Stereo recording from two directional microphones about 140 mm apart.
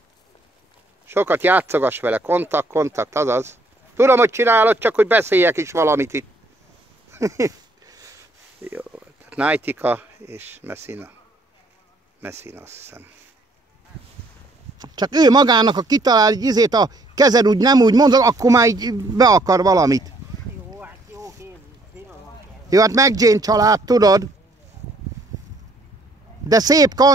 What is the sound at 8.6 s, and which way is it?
Speech, 10° right (ahead or behind).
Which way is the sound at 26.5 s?
25° right (ahead or behind).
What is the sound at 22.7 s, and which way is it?
Speech, 25° right (ahead or behind).